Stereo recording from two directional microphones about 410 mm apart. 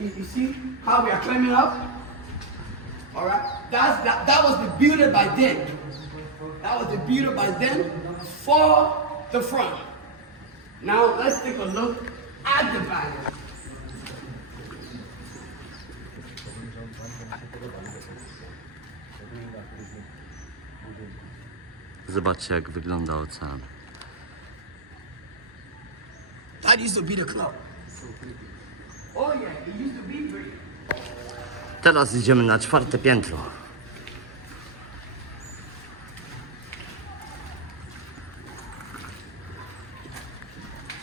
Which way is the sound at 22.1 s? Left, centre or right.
Centre.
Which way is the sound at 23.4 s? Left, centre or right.
Right.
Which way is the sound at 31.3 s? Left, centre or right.
Centre.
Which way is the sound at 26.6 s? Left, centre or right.
Centre.